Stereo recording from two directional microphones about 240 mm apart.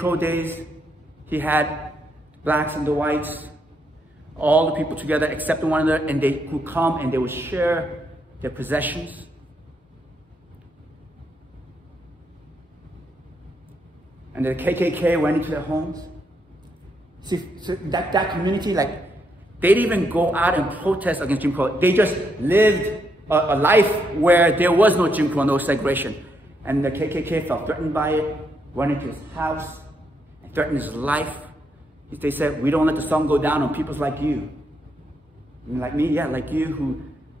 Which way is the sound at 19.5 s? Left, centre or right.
Centre.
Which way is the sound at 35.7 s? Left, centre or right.
Centre.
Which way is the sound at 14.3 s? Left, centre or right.
Centre.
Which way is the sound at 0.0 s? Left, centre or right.
Centre.